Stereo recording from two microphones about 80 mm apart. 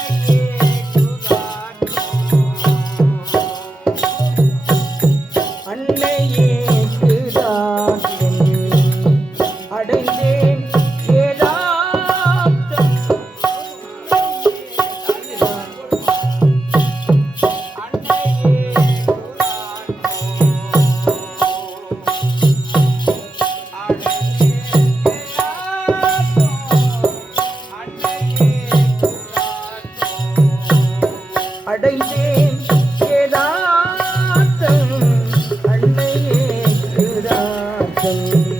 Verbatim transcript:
அடைந்தேன் ஏதாத்தம் அன்னையே கிருதாத்தம்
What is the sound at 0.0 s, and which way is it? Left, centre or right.
Music, left.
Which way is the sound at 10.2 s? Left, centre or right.
Centre.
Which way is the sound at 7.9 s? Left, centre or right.
Left.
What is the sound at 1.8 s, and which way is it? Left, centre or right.
Music, centre.